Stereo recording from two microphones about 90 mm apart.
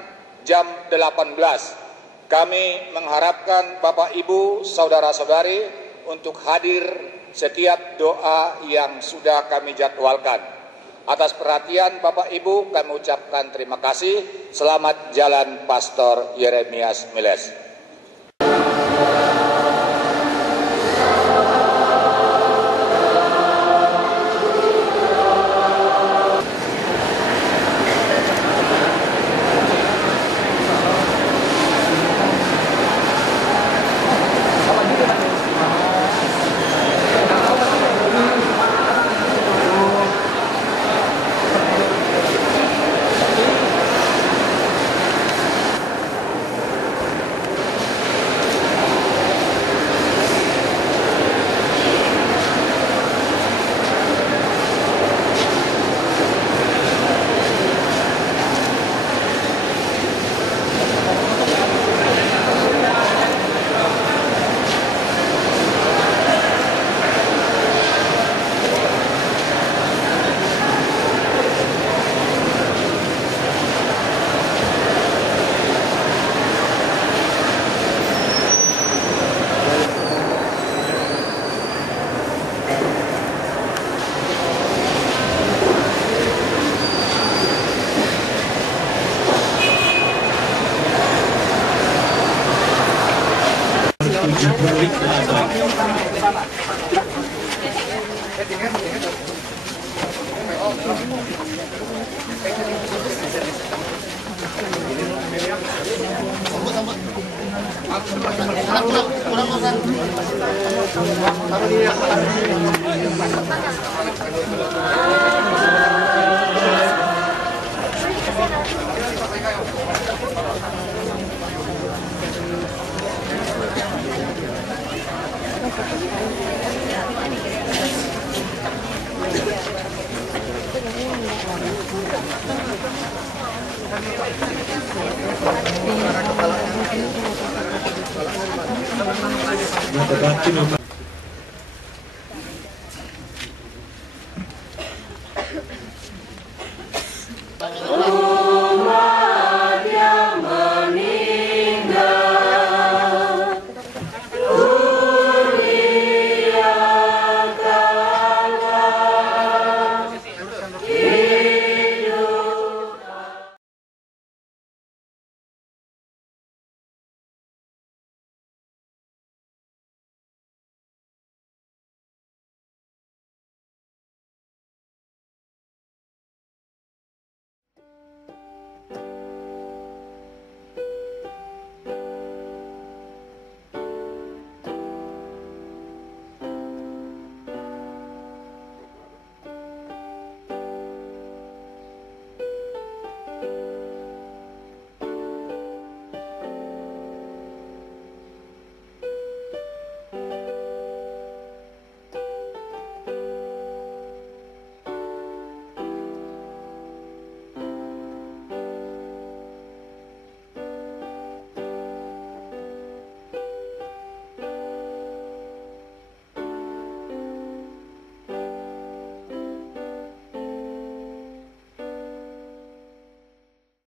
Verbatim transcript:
jam delapan belas. Kami mengharapkan Bapak Ibu, saudara-saudari untuk hadir setiap doa yang sudah kami jadwalkan. Atas perhatian Bapak Ibu kami ucapkan terima kasih. Selamat jalan Pastor Yeremias Miles.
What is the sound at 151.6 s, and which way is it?
Choir, 15° left (ahead or behind).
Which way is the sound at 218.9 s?
15° right (ahead or behind).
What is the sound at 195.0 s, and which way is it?
Music, 25° right (ahead or behind).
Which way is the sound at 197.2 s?
10° right (ahead or behind).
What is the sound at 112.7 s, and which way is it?
Chatter, 5° right (ahead or behind).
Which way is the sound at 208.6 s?
15° right (ahead or behind).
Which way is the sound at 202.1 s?
15° right (ahead or behind).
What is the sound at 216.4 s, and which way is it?
Music, 25° right (ahead or behind).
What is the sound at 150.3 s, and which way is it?
Chant, centre (ahead or behind).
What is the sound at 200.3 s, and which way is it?
Music, 20° right (ahead or behind).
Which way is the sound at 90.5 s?
Centre (ahead or behind).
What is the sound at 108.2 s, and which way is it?
Speech, centre (ahead or behind).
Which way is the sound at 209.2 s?
10° right (ahead or behind).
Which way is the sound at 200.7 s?
5° right (ahead or behind).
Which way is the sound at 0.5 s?
35° right (ahead or behind).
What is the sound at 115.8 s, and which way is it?
Chant, 5° right (ahead or behind).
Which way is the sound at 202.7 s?
25° right (ahead or behind).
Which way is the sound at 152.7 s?
20° left (ahead or behind).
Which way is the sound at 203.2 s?
5° right (ahead or behind).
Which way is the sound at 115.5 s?
15° right (ahead or behind).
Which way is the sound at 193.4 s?
10° right (ahead or behind).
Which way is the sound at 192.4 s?
20° right (ahead or behind).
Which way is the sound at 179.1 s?
25° right (ahead or behind).